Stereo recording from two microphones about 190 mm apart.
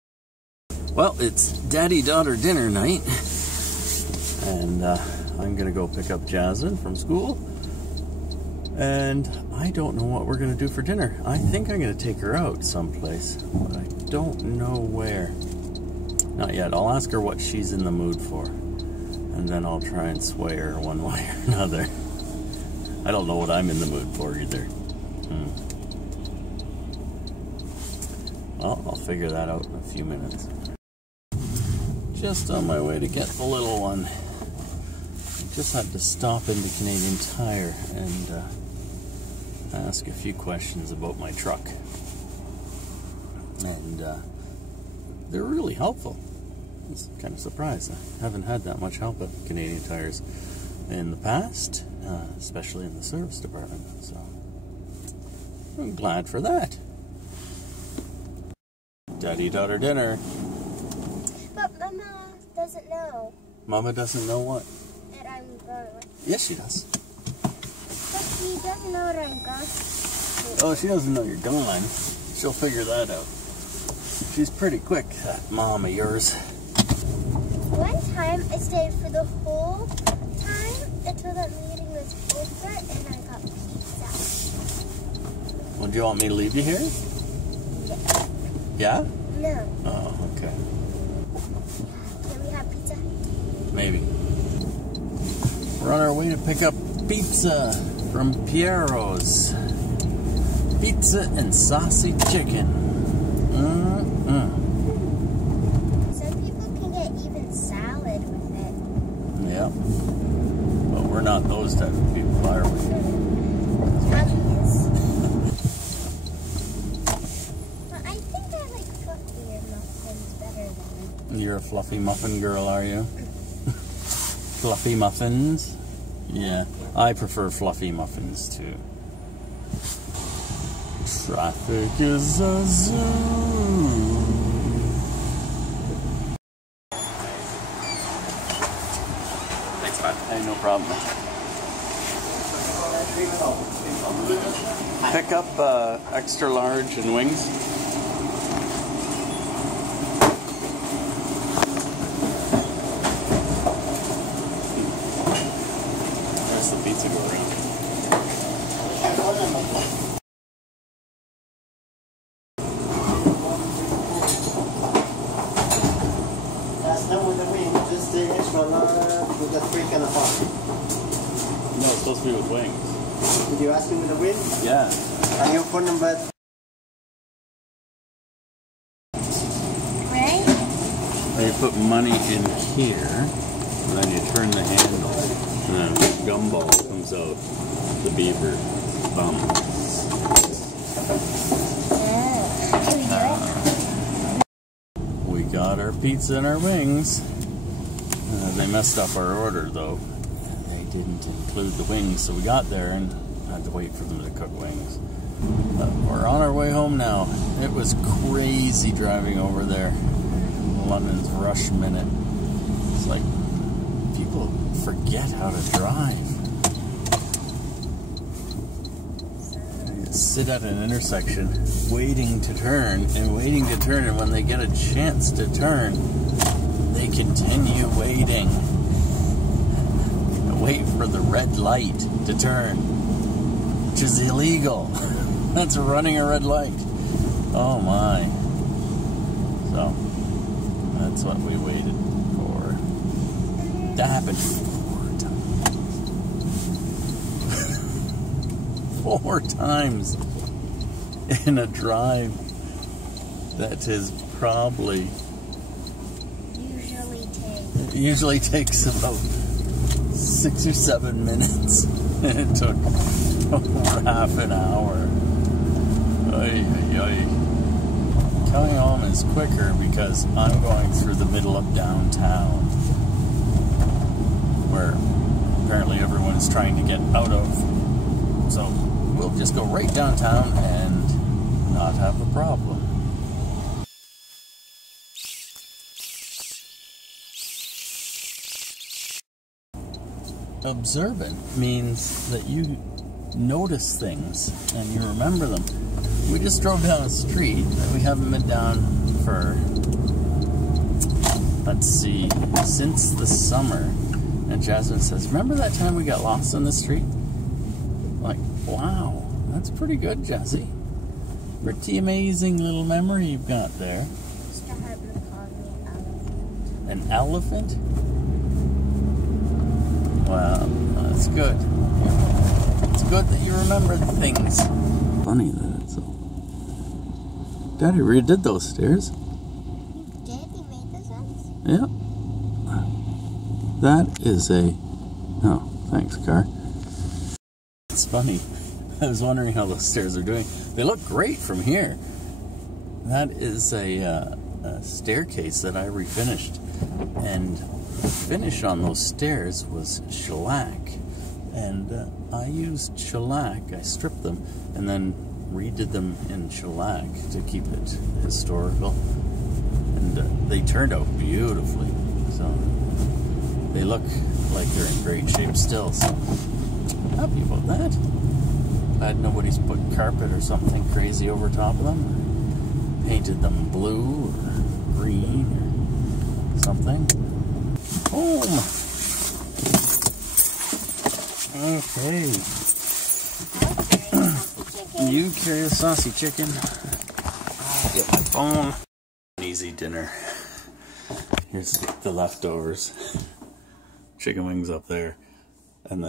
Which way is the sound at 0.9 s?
15° right (ahead or behind).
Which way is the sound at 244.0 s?
20° right (ahead or behind).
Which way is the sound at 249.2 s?
20° right (ahead or behind).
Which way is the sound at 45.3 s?
20° right (ahead or behind).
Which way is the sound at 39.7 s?
20° right (ahead or behind).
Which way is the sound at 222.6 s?
20° right (ahead or behind).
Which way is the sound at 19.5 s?
15° right (ahead or behind).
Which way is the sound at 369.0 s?
20° right (ahead or behind).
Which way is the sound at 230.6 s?
20° right (ahead or behind).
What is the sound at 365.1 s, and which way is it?
Speech, 20° right (ahead or behind).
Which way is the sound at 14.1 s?
15° right (ahead or behind).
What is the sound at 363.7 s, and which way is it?
Speech, 20° right (ahead or behind).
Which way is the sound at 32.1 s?
15° right (ahead or behind).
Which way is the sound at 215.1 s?
20° right (ahead or behind).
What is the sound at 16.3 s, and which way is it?
Speech, 15° right (ahead or behind).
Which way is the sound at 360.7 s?
20° right (ahead or behind).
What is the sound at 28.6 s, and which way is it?
Speech, 30° right (ahead or behind).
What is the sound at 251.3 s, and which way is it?
Speech, 15° right (ahead or behind).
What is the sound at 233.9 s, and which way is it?
Speech, 20° right (ahead or behind).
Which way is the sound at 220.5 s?
25° right (ahead or behind).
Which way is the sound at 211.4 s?
20° right (ahead or behind).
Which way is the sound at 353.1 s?
20° right (ahead or behind).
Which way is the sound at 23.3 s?
20° right (ahead or behind).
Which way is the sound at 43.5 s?
20° right (ahead or behind).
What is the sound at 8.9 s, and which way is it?
Speech, 15° right (ahead or behind).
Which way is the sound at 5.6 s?
15° right (ahead or behind).